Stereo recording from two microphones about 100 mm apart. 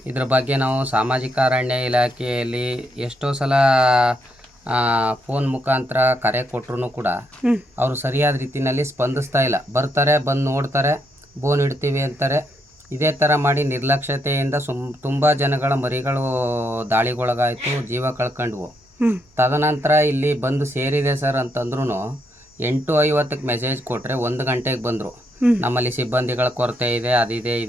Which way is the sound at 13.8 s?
20° right (ahead or behind).